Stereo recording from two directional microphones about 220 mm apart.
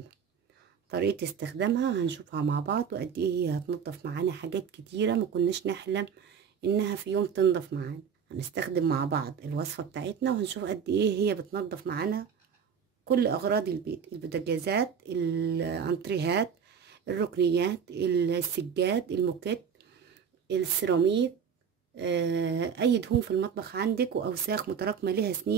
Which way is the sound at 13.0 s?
45° right (ahead or behind).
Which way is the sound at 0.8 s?
45° right (ahead or behind).